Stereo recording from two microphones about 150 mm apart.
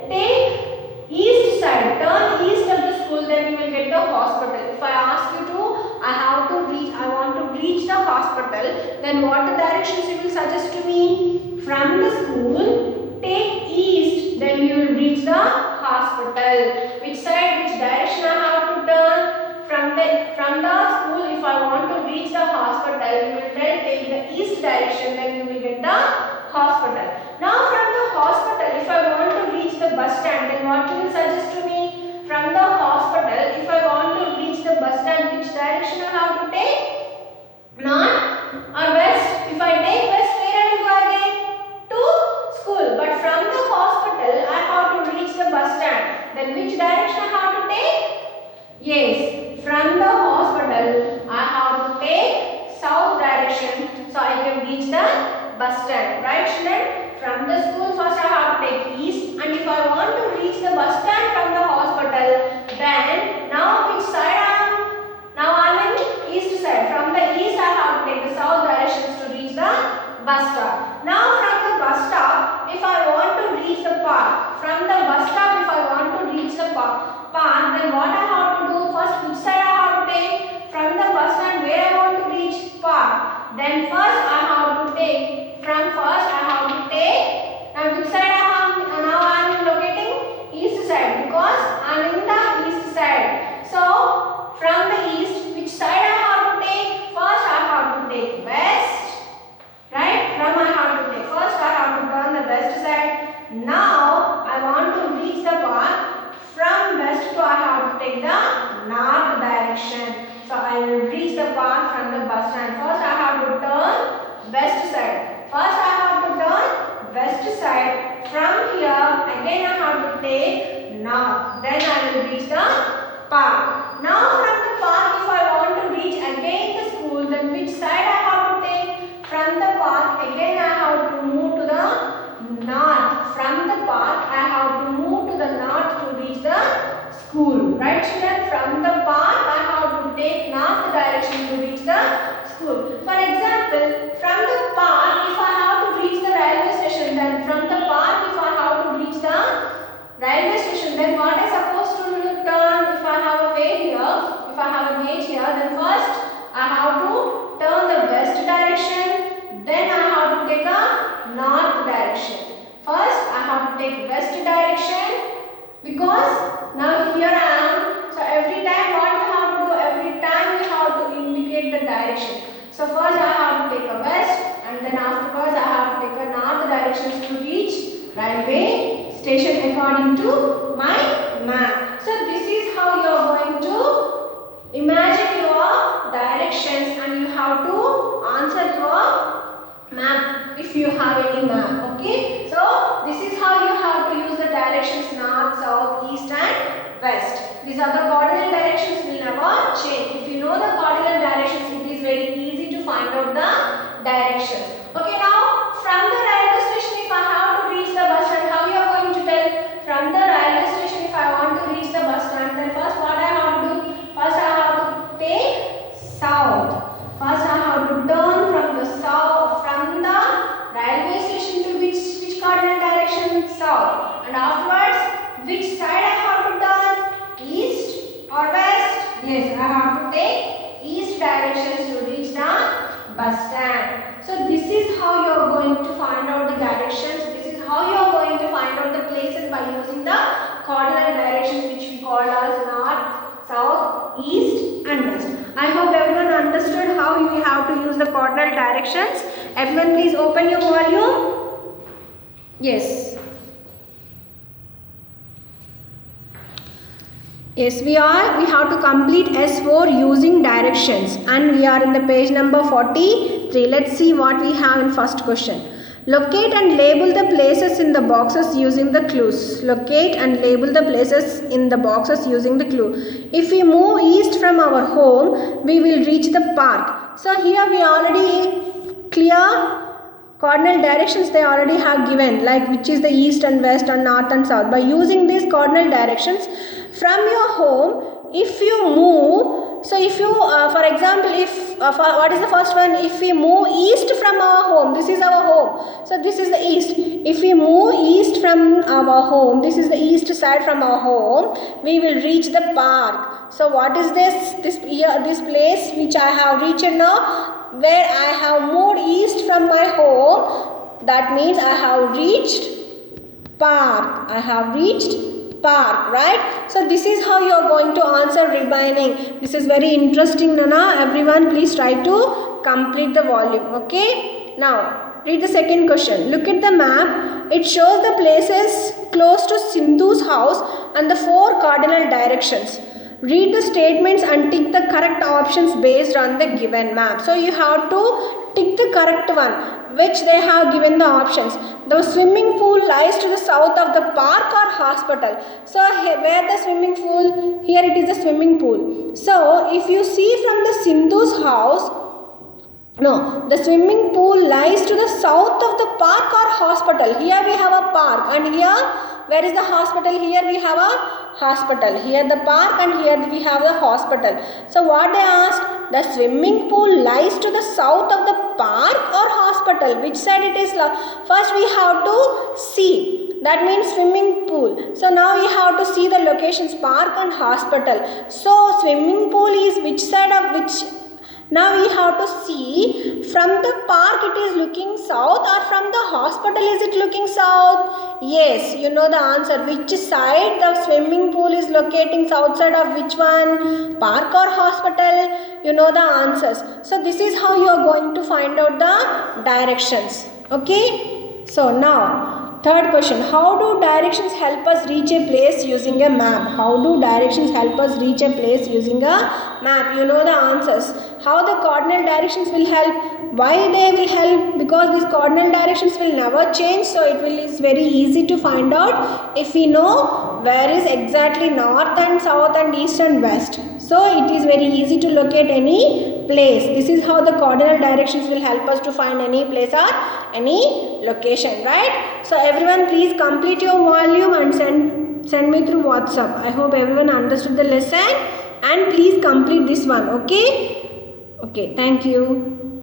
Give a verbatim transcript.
Take east side, turn east of the school, then you will get the hospital. If I ask you to, I have to reach, I want to reach the hospital, then what the directions you will suggest to me? From the school, take east, then you will reach the hospital. Which side, which direction I have to turn? From the, from the school, if I want to reach the hospital, you will then take the east direction, then you will get the hospital. Now from the hospital, if I want to reach the bus stand, then what you will suggest to me? From the hospital, if I want to reach the bus stand, which direction I have to take? North or west? If I take west, where I will go again? To school. But from the hospital, I have to reach the bus stand. Then which direction I have to take? Yes. From the hospital, I have to take south direction so I can reach the bus stand. Right, children? From the school, first I have to take east, and if I want to reach the bus stand from the hospital, then now which side I am? Now I am in east side. From the east, I have to take the south directions to reach the bus stop. Now from the bus stop, if I want to reach the park, from the bus stop, if I want to reach the park, park then what I have to do? First, which side I have to take? From the bus stand, where I want to reach? Park. Then first I have to take, from first I have to take, now which side I have, now I am locating east side because I am in the east side. So from the east, which side I have to take? First I have to take west, right? From I have to take, first I have to turn the west side. Now I want to reach the park. From west to I have to take the north direction. So I will reach the park from the bus stand. First I have to turn west side. First I have to turn west side. From here again I have to take north. Then I will reach the park. Now from the park, if I want to reach again the school, then which side I have to take? From the park again I have to move to the north. From the park I have to move to the north to reach the school. Right, children? From the park I have to take north direction to reach the school. For example, from the park, if I have to reach the railway station, then from the park, if I have to reach the railway station, then what I supposed to turn? If I have a way here, if I have a gate here, then first I have to turn the west direction, then I have to take a north direction. First I have to take west direction because now here I am. So every time what you have to do? Every time you have to indicate the direction. So first I have to take a west, and then afterwards I have to take a north directions to reach railway station according to my map. So this is how you are going to imagine your directions, and you have to answer your map if you have any map. Okay. So this is how you have to use the directions north, south, east and west. These are the cardinal directions, will never change. If you know the cardinal directions, it is very easy to find out the directions. Okay, now from the railway station, if I have to reach the bus stand, how you are going to tell? From the railway station, if I want to reach the bus stand, then first what I have to do? First I have to take south. First I have to turn from the south, from the railway station to which, which cardinal direction? South. And afterwards, which side I have to turn? East or west? Yes, I have to take east directions to reach the bus stand. So this is how you are going to find out the directions. This is how you are going to find out the places by using the cardinal directions which we call as north, south, east and west. I hope everyone understood how you have to use the cardinal directions. Everyone please open your volume. Yes. Yes, we are. We have to complete S four using directions, and we are in the page number forty-three. Let's see what we have in first question. Locate and label the places in the boxes using the clues. Locate and label the places in the boxes using the clue. If we move east from our home, we will reach the park. So here we already clear cardinal directions they already have given, like which is the east and west and north and south. By using these cardinal directions from your home, if you move, so if you uh, for example, if uh, for, what is the first one? If we move east from our home, this is our home, so this is the east. If we move east from our home, this is the east side from our home, we will reach the park. So what is this this here this place which I have reached now? Where I have moved east from my home, that means I have reached park. I have reached park, right? So this is how you are going to answer remaining. This is very interesting, Nana. Everyone please try to complete the volume, okay? Now, read the second question. Look at the map. It shows the places close to Sindhu's house and the four cardinal directions. Read the statements and tick the correct options based on the given map. So you have to tick the correct one, which they have given the options. The swimming pool lies to the south of the park or hospital. So where the swimming pool? Here it is the swimming pool. So if you see from the Sindhu's house, no, the swimming pool lies to the south of the park or hospital. Here we have a park, and here where is the hospital? Here we have a hospital. Here the park, and here we have the hospital. So what they asked? The swimming pool lies to the south of the park or hospital. Which side it is? First we have to see. That means swimming pool. So now we have to see the locations park and hospital. So swimming pool is which side of which? Now we have to see from the park it is looking south or from the hospital is it looking south? Yes, you know the answer. Which side the swimming pool is locating, south side of which one? Park or hospital? You know the answers. So this is how you are going to find out the directions. Okay. So now third question. How do directions help us reach a place using a map? How do directions help us reach a place using a map? You know the answers. How the cardinal directions will help? Why they will help? Because these cardinal directions will never change. So it will is very easy to find out if we know where is exactly north and south and east and west. So it is very easy to locate any place. This is how the cardinal directions will help us to find any place or any location, right? So everyone please complete your volume and send, send me through WhatsApp. I hope everyone understood the lesson, and please complete this one, okay? Okay, thank you.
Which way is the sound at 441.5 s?
35° left (ahead or behind).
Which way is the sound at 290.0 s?
30° left (ahead or behind).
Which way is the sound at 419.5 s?
40° left (ahead or behind).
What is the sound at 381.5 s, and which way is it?
A woman's voice, 40° left (ahead or behind).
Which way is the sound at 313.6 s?
40° left (ahead or behind).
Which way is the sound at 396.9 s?
40° left (ahead or behind).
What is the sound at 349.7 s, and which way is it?
A woman's voice, 35° left (ahead or behind).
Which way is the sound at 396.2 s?
40° left (ahead or behind).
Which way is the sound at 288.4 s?
30° left (ahead or behind).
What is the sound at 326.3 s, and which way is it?
A woman's voice, 30° left (ahead or behind).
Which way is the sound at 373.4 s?
40° left (ahead or behind).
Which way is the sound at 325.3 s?
30° left (ahead or behind).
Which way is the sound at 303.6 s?
35° left (ahead or behind).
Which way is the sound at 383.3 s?
35° left (ahead or behind).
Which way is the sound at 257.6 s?
30° left (ahead or behind).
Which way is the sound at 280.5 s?
25° left (ahead or behind).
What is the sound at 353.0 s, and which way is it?
A woman's voice, 40° left (ahead or behind).